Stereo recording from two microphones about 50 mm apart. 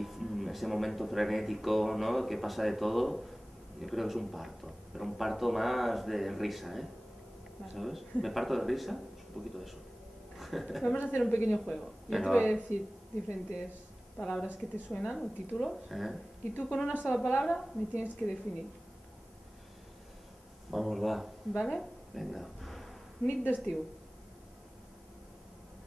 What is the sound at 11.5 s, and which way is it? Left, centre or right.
Speech, centre.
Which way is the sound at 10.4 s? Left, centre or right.
Centre.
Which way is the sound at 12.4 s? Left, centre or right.
Centre.